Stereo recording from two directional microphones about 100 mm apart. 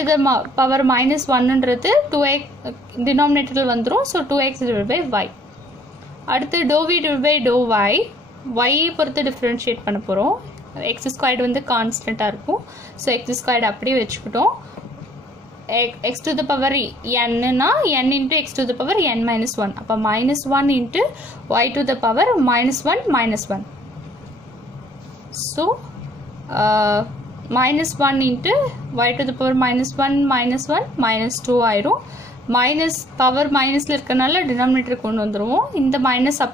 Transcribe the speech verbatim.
the power minus one ன்றது two x denominator வந்துரும். So two x divided by y. அடுத்து dou v divided by dou y. y பொறுத்து differentiate பண்ண போறோம். x squared வந்து கான்ஸ்டன்ட்டா இருக்கும். So x squared அப்படியே வெச்சுக்கிட்டோம். x to the power n na n into x to the power n minus one. அப்ப minus one into y to the power minus one minus one. So uh, minus one into y to the power minus one minus one minus two ஆயிரும். Minus power minus ல இருக்கனால denominator கொண்டு வந்துருவோம். இந்த minus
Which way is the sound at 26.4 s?
30° right (ahead or behind).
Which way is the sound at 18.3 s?
30° right (ahead or behind).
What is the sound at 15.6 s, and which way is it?
A woman's voice, 30° right (ahead or behind).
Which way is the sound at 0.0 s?
30° right (ahead or behind).